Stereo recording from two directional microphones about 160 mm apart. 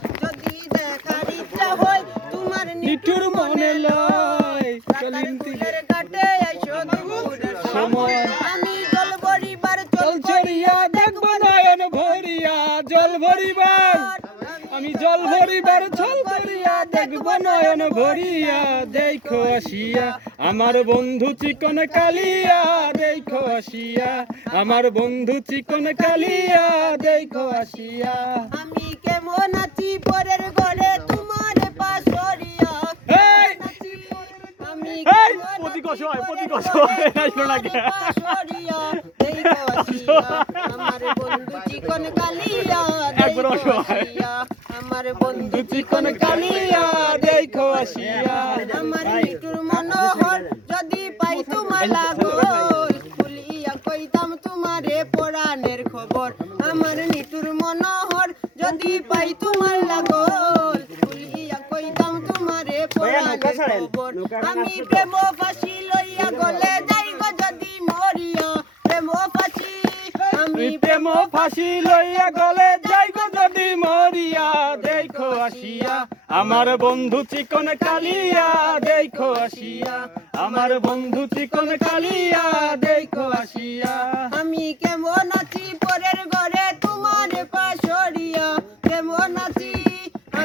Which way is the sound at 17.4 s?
90° right.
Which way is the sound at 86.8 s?
35° right (ahead or behind).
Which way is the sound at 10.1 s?
90° right.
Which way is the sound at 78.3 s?
55° right (ahead or behind).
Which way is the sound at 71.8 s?
50° right (ahead or behind).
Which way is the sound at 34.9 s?
40° right (ahead or behind).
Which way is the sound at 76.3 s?
55° right (ahead or behind).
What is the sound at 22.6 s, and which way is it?
Music, 90° right.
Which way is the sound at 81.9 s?
35° right (ahead or behind).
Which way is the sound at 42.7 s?
35° right (ahead or behind).